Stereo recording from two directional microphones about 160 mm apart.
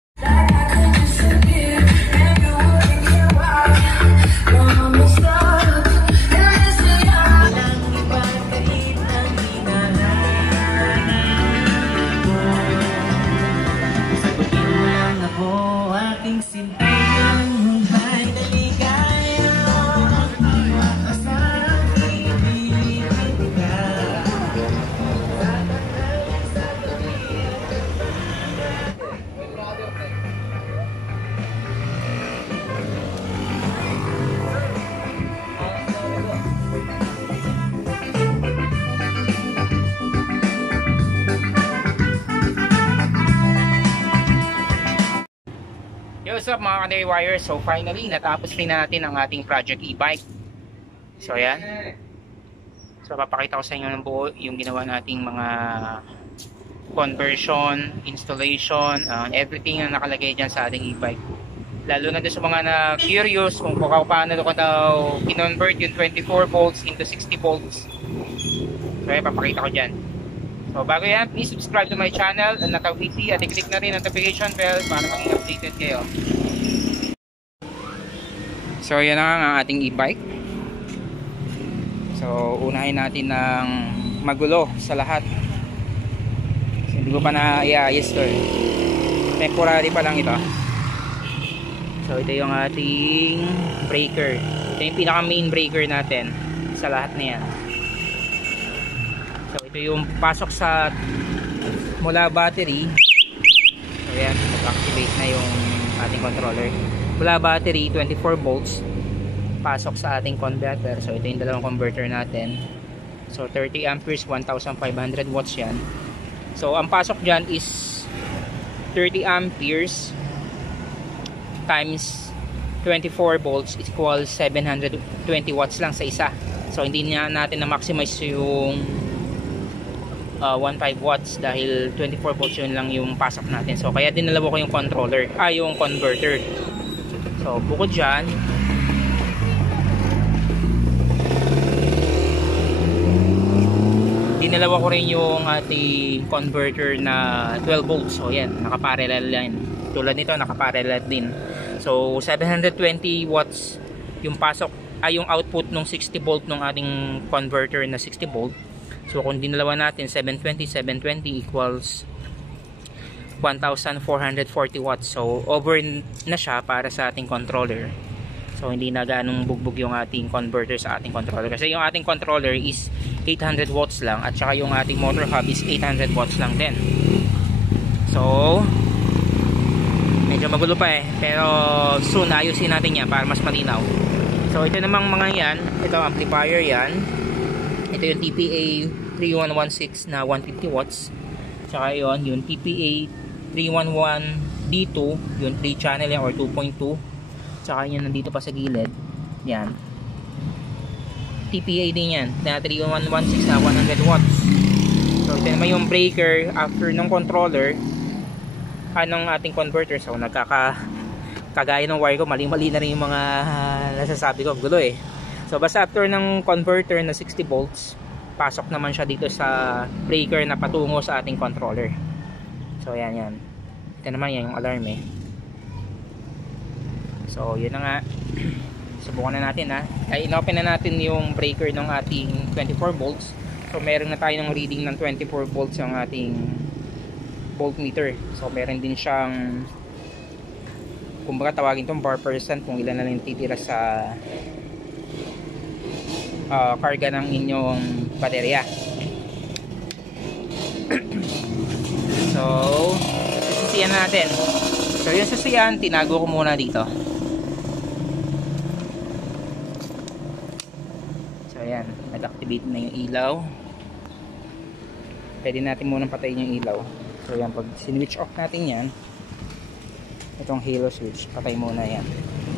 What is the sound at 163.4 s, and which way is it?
Speech, 10° left (ahead or behind).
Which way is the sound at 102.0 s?
20° left (ahead or behind).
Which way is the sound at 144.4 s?
10° left (ahead or behind).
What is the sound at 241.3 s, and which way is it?
Speech, centre (ahead or behind).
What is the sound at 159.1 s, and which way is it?
Speech, 10° left (ahead or behind).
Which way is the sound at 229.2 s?
15° left (ahead or behind).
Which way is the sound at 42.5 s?
15° left (ahead or behind).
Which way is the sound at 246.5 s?
10° left (ahead or behind).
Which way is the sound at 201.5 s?
Centre (ahead or behind).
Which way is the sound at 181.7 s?
20° left (ahead or behind).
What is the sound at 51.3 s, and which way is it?
Speech, 5° right (ahead or behind).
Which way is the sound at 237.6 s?
5° left (ahead or behind).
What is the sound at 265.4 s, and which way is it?
Speech, 5° left (ahead or behind).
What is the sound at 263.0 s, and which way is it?
Speech, 5° left (ahead or behind).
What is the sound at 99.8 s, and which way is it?
Speech, 10° left (ahead or behind).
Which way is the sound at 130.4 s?
Centre (ahead or behind).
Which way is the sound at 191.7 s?
Centre (ahead or behind).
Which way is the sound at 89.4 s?
15° left (ahead or behind).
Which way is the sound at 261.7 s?
10° left (ahead or behind).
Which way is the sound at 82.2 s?
5° left (ahead or behind).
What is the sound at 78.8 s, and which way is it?
Speech, centre (ahead or behind).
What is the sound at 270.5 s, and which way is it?
Speech, 20° left (ahead or behind).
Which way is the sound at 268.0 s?
20° left (ahead or behind).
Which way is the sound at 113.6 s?
Centre (ahead or behind).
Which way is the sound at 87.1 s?
10° left (ahead or behind).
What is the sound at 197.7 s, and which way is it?
Speech, 15° left (ahead or behind).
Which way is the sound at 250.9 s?
10° left (ahead or behind).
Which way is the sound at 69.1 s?
10° right (ahead or behind).